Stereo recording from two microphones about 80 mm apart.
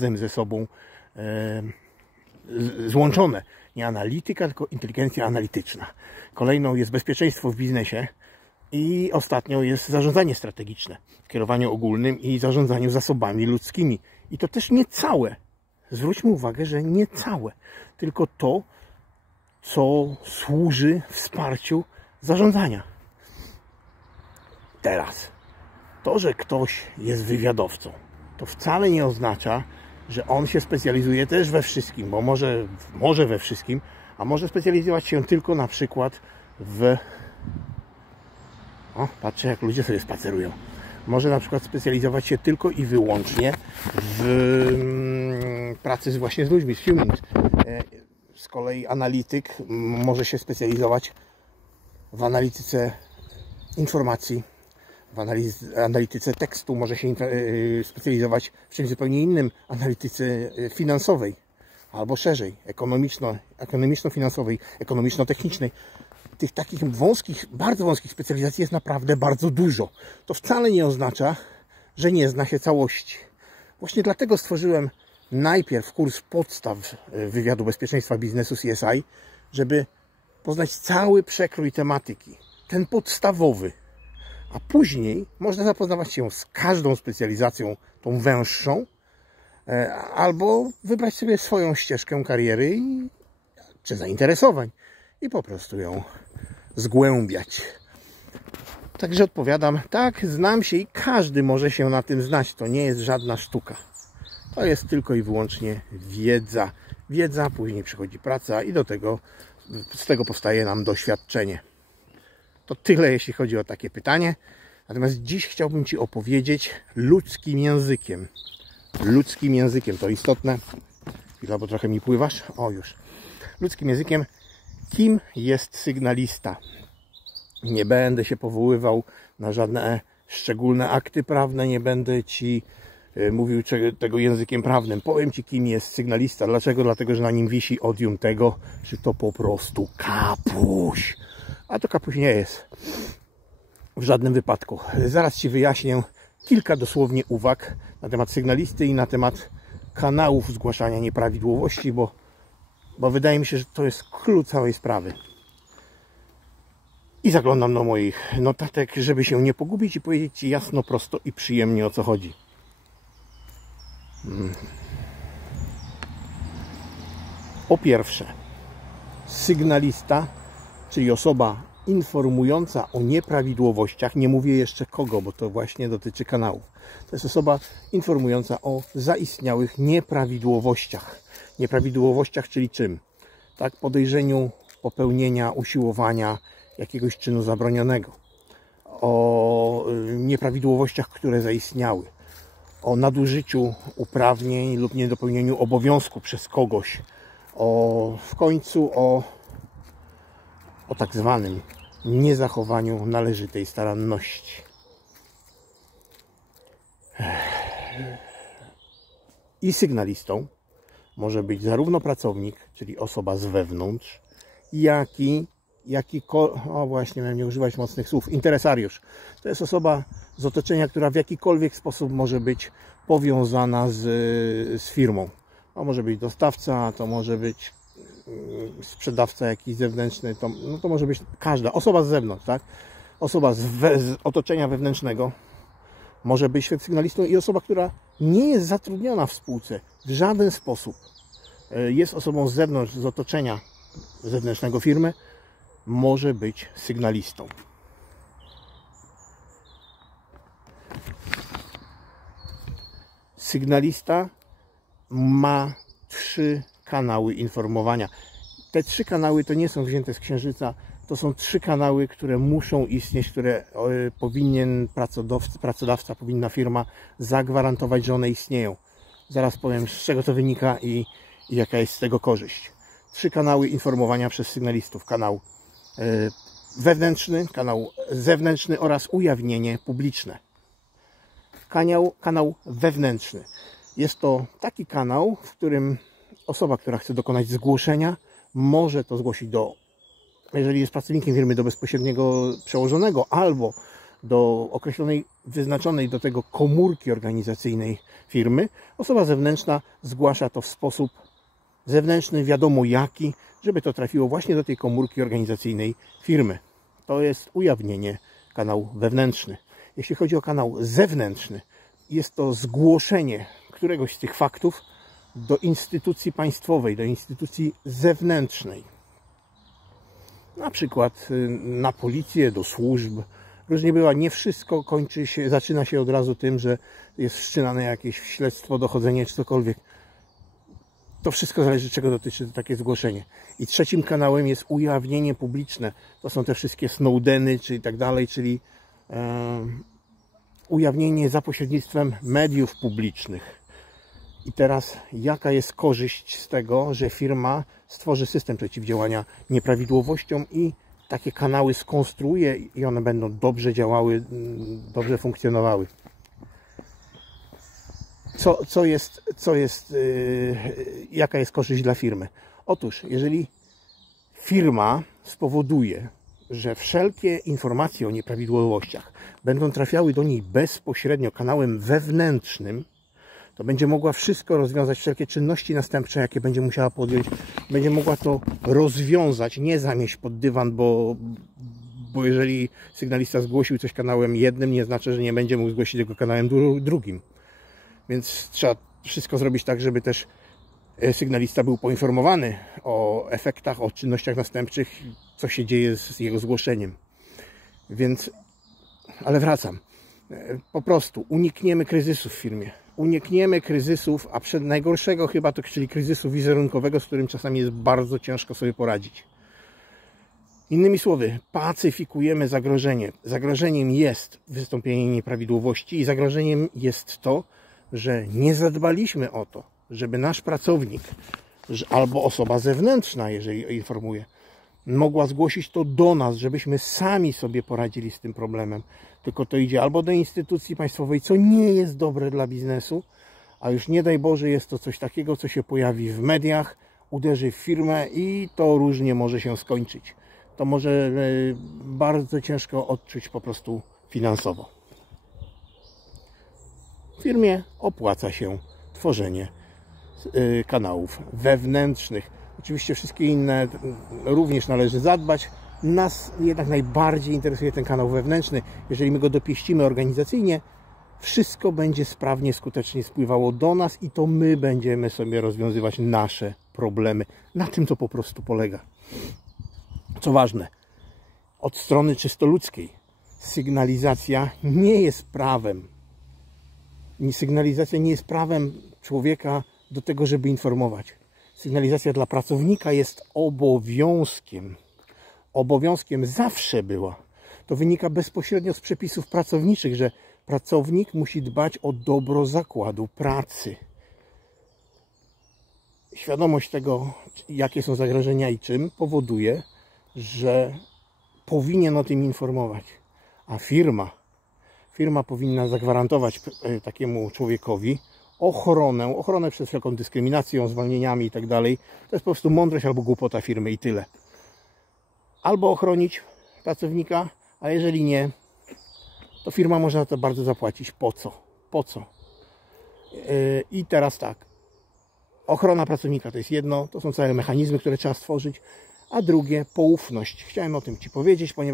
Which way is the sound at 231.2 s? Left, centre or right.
Right.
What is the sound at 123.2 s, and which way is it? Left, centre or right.
Speech, centre.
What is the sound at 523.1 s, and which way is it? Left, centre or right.
Speech, right.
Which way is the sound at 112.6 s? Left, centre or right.
Centre.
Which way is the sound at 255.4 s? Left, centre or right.
Right.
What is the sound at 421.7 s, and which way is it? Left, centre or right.
Speech, centre.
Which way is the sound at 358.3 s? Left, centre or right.
Right.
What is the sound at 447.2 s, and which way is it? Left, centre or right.
A man's voice, right.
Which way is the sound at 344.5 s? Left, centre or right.
Right.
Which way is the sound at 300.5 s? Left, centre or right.
Right.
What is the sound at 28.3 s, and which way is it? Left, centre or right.
Speech, right.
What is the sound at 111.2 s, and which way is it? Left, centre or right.
Speech, right.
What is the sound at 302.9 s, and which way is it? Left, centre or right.
Speech, centre.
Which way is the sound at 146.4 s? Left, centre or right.
Right.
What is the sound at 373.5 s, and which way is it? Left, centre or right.
Speech, right.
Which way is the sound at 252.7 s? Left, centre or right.
Left.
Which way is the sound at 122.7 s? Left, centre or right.
Right.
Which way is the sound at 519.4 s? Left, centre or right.
Right.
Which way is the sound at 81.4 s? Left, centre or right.
Centre.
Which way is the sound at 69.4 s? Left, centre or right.
Right.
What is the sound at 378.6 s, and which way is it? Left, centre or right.
Speech, right.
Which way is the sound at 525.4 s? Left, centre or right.
Right.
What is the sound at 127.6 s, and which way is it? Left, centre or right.
Speech, right.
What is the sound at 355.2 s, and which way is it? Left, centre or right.
Speech, right.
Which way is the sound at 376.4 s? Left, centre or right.
Right.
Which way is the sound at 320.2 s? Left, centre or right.
Right.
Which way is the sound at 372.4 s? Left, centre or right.
Right.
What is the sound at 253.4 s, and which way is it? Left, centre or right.
Speech, right.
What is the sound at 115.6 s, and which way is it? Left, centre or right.
Speech, right.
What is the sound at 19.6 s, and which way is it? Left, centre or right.
Speech, right.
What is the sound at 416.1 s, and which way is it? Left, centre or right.
Speech, right.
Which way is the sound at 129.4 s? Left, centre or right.
Right.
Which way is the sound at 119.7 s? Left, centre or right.
Right.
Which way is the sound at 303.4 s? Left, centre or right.
Right.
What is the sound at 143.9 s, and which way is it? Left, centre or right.
Speech, right.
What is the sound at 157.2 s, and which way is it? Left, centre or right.
Speech, centre.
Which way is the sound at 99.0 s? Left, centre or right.
Centre.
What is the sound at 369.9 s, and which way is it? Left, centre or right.
Speech, right.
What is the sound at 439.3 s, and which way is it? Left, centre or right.
A man's voice, right.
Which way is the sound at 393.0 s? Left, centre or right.
Right.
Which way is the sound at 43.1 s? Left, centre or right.
Right.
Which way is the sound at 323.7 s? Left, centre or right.
Right.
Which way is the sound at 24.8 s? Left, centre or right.
Right.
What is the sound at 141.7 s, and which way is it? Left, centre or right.
Speech, right.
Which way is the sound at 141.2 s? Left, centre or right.
Right.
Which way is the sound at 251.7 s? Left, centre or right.
Left.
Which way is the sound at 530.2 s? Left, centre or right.
Centre.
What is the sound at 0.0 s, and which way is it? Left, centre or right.
Speech, right.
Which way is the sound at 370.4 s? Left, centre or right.
Right.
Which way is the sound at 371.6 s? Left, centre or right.
Right.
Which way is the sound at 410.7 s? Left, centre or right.
Right.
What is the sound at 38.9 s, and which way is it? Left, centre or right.
Speech, right.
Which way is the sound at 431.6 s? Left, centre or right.
Centre.